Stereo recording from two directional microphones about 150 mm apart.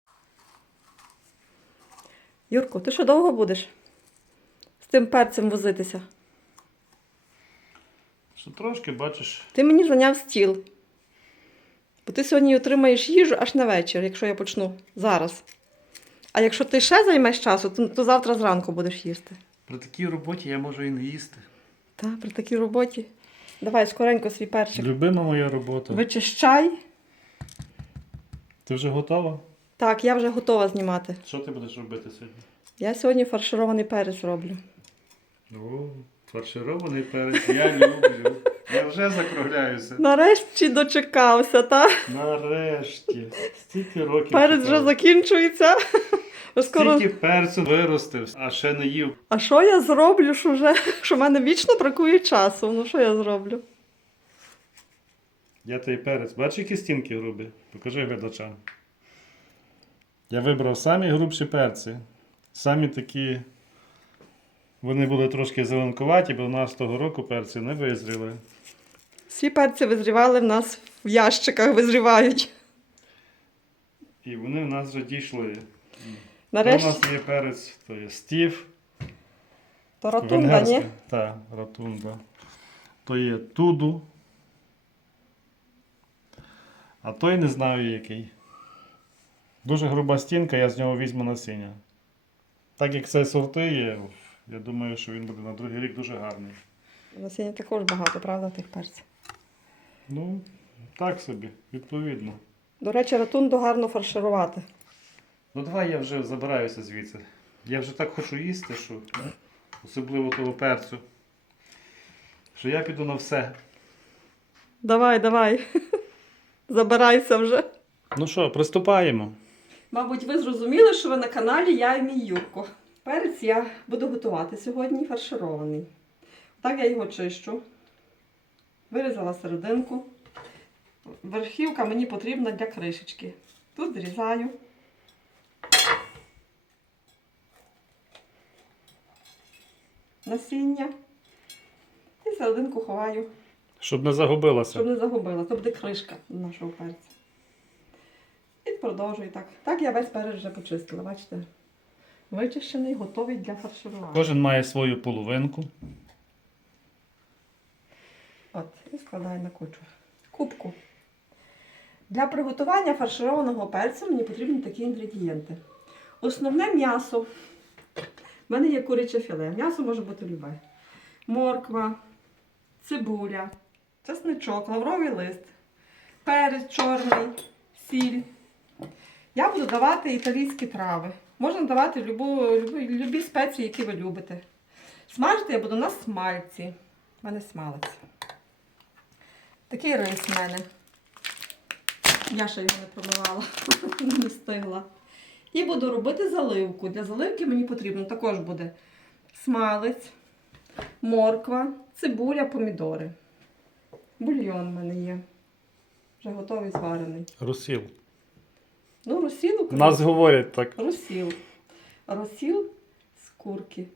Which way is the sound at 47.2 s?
60° right (ahead or behind).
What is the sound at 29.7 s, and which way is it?
Speech, 5° left (ahead or behind).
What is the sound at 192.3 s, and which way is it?
Speech, 25° right (ahead or behind).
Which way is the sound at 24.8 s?
45° right (ahead or behind).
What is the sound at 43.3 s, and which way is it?
A woman's voice, 20° left (ahead or behind).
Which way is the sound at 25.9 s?
10° left (ahead or behind).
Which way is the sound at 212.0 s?
5° right (ahead or behind).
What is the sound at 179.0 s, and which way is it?
Speech, 15° right (ahead or behind).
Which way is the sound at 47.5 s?
50° right (ahead or behind).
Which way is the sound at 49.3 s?
10° left (ahead or behind).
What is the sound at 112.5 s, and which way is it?
Speech, 15° right (ahead or behind).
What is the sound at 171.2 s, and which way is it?
Speech, 5° right (ahead or behind).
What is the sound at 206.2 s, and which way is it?
Speech, 5° left (ahead or behind).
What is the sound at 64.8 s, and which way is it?
Speech, 55° right (ahead or behind).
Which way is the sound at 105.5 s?
20° right (ahead or behind).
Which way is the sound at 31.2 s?
30° right (ahead or behind).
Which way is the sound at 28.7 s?
50° right (ahead or behind).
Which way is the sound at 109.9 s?
20° right (ahead or behind).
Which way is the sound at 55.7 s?
65° right (ahead or behind).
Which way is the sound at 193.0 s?
15° right (ahead or behind).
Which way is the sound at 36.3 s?
90° right.